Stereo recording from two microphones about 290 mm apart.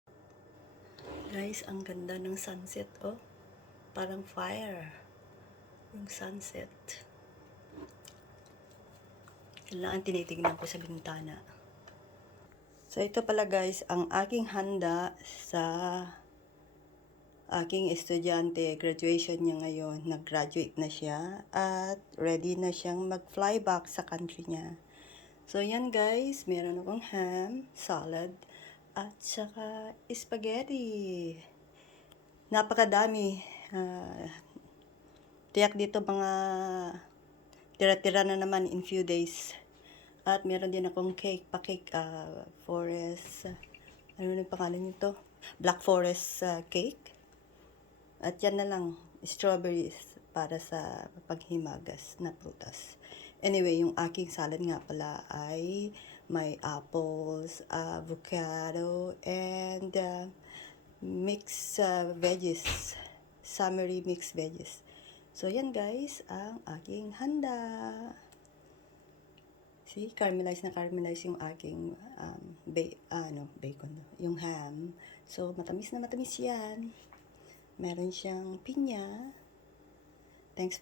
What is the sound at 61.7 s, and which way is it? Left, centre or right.
Speech, centre.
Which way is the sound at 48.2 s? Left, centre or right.
Centre.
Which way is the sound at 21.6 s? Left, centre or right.
Centre.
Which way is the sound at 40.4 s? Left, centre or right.
Centre.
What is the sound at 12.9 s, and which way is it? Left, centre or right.
Speech, centre.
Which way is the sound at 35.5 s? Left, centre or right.
Centre.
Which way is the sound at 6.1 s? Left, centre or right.
Centre.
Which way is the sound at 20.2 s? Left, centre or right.
Centre.